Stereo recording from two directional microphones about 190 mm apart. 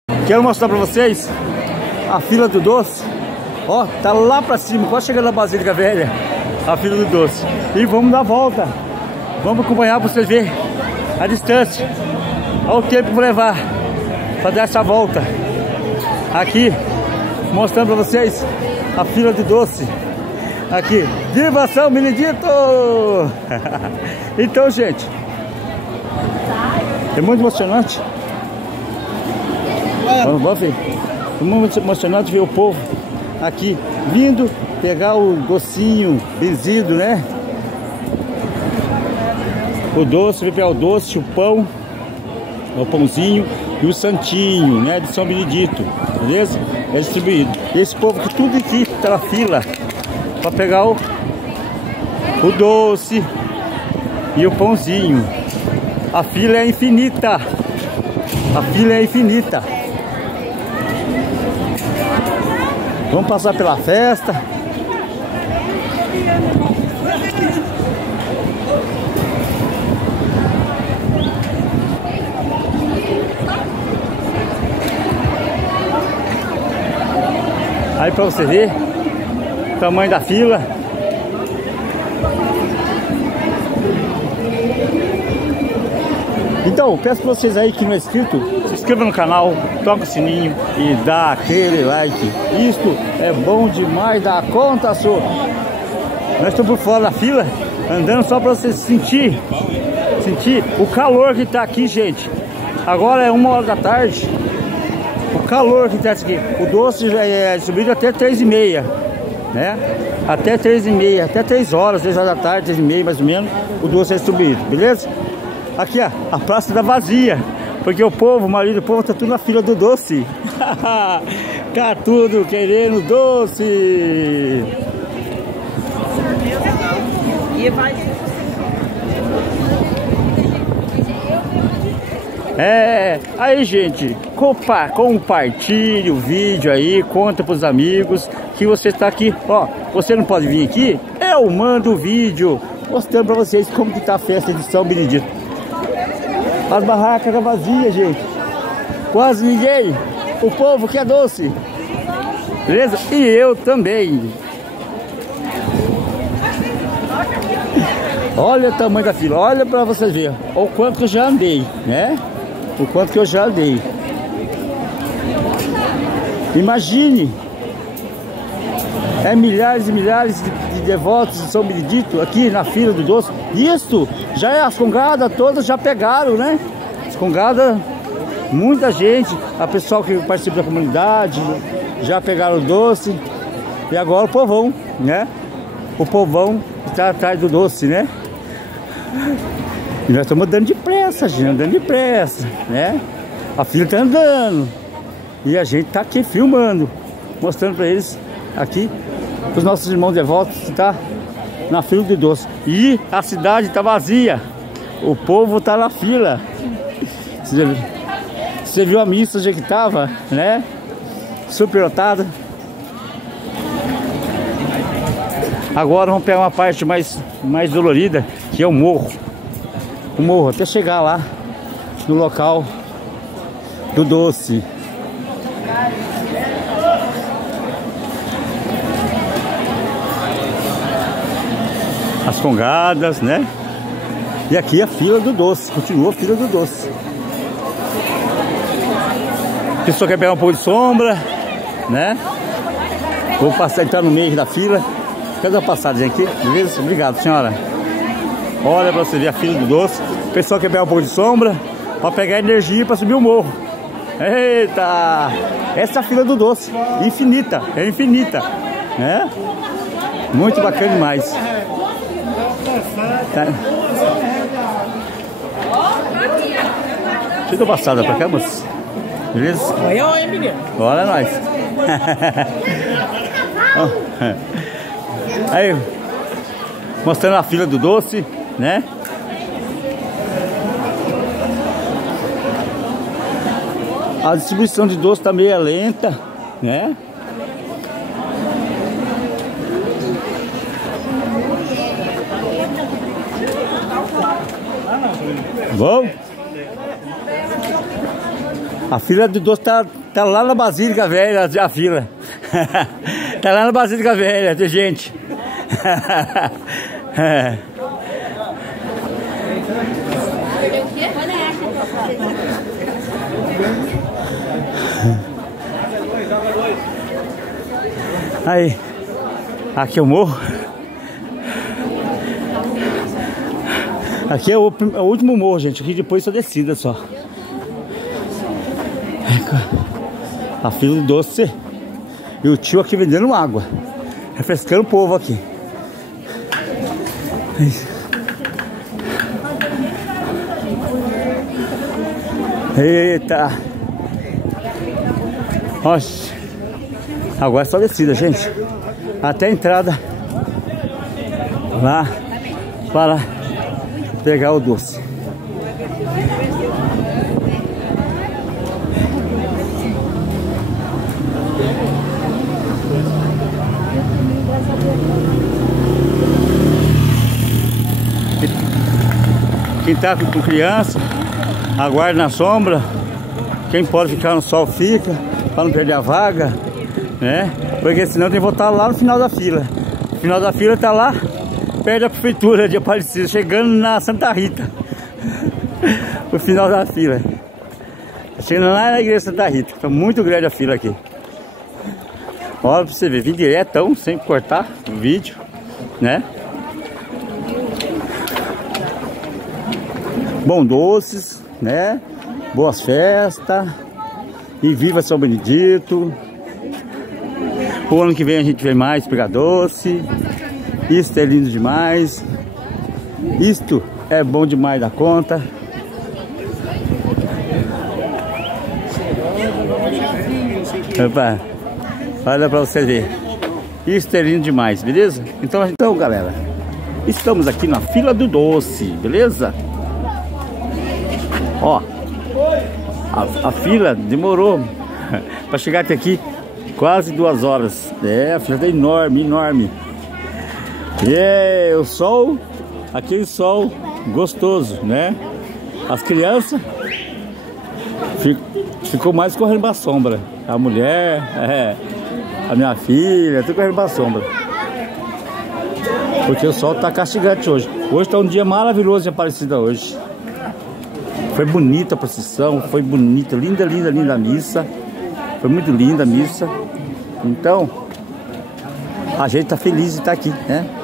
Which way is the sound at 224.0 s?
20° left (ahead or behind).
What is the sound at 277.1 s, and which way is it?
Speech, centre (ahead or behind).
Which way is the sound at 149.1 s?
20° left (ahead or behind).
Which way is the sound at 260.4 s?
20° left (ahead or behind).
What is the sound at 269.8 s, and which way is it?
Speech, 35° left (ahead or behind).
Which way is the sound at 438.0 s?
20° right (ahead or behind).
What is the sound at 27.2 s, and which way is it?
Speech, 20° left (ahead or behind).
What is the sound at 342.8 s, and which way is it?
Speech, 15° left (ahead or behind).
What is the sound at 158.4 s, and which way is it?
Speech, 25° left (ahead or behind).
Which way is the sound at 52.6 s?
5° left (ahead or behind).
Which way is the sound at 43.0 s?
30° left (ahead or behind).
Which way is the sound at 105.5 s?
15° left (ahead or behind).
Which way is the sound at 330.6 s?
25° left (ahead or behind).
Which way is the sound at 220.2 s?
20° left (ahead or behind).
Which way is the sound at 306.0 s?
10° left (ahead or behind).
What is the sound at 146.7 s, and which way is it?
Speech, 20° left (ahead or behind).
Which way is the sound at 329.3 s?
25° left (ahead or behind).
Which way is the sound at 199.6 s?
20° left (ahead or behind).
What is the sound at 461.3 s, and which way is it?
Speech, 15° right (ahead or behind).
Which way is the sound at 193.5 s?
20° left (ahead or behind).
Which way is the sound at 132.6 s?
5° left (ahead or behind).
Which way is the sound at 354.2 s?
15° left (ahead or behind).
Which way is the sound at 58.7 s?
15° left (ahead or behind).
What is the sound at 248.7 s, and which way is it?
A man's voice, 10° right (ahead or behind).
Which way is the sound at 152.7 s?
15° left (ahead or behind).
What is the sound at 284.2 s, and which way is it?
Speech, 20° left (ahead or behind).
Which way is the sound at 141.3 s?
15° left (ahead or behind).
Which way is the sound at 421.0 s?
10° left (ahead or behind).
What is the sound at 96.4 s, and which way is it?
A man's voice, 15° left (ahead or behind).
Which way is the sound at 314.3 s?
25° left (ahead or behind).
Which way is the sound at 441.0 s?
25° right (ahead or behind).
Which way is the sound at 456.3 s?
25° right (ahead or behind).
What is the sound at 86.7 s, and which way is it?
Speech, 20° left (ahead or behind).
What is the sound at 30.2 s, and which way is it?
A man's voice, 25° left (ahead or behind).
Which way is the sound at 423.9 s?
5° left (ahead or behind).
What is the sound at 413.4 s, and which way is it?
Speech, 20° left (ahead or behind).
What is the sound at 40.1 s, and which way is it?
Speech, 30° left (ahead or behind).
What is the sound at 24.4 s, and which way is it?
Speech, 15° left (ahead or behind).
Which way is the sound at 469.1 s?
15° right (ahead or behind).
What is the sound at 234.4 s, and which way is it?
Speech, 15° left (ahead or behind).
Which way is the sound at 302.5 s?
Centre (ahead or behind).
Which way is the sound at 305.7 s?
15° left (ahead or behind).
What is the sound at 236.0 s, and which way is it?
Speech, 20° left (ahead or behind).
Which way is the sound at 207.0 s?
25° left (ahead or behind).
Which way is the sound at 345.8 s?
5° left (ahead or behind).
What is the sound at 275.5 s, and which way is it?
Speech, 10° right (ahead or behind).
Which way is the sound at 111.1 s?
15° left (ahead or behind).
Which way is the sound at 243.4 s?
15° left (ahead or behind).